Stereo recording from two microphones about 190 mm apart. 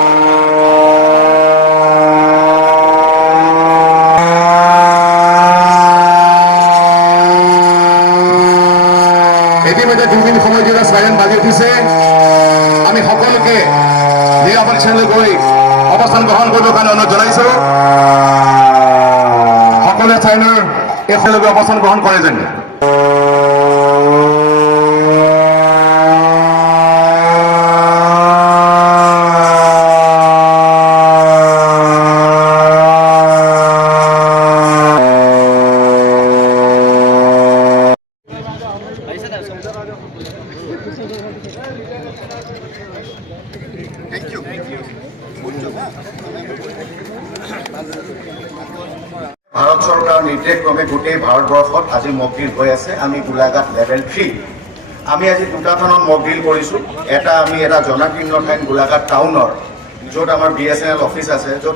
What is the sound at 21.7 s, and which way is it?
A man's voice, 25° right (ahead or behind).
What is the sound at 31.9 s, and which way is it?
Civil defense siren, centre (ahead or behind).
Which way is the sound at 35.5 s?
55° right (ahead or behind).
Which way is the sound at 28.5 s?
Centre (ahead or behind).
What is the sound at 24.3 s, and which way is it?
Civil defense siren, 40° right (ahead or behind).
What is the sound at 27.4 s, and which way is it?
Siren, 30° right (ahead or behind).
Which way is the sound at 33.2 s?
10° right (ahead or behind).